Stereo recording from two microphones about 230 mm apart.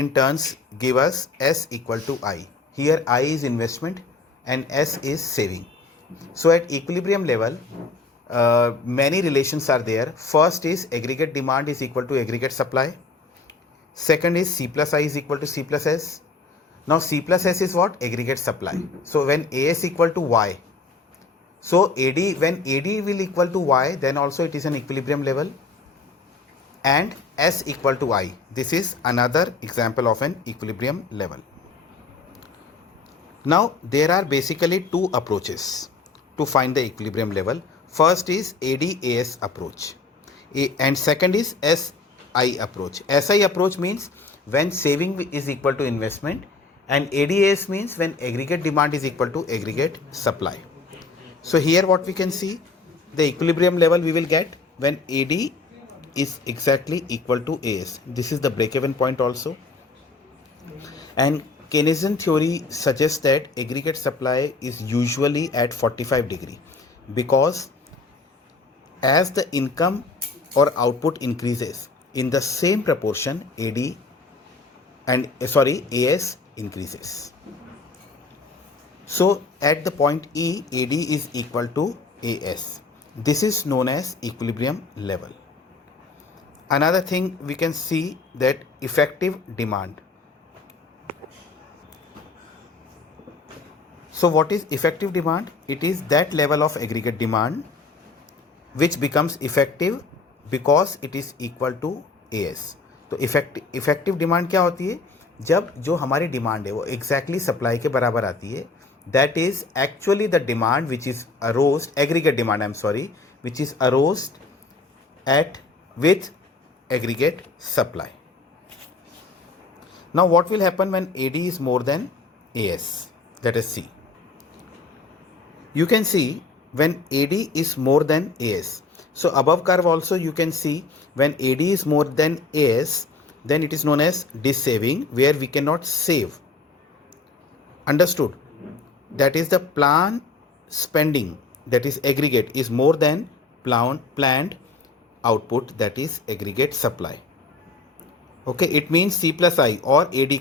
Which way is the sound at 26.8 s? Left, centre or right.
Centre.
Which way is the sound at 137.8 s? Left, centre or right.
Centre.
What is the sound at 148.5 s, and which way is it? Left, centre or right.
Speech, centre.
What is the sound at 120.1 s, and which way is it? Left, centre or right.
Speech, centre.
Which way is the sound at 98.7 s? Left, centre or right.
Centre.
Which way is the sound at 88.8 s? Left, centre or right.
Left.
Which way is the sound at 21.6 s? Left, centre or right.
Centre.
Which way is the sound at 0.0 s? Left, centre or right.
Centre.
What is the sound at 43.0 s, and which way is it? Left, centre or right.
Speech, centre.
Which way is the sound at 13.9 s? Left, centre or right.
Centre.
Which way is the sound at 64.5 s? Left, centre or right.
Centre.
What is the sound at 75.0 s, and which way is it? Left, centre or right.
Speech, centre.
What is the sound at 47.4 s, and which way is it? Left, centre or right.
Speech, centre.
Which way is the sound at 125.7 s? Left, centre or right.
Centre.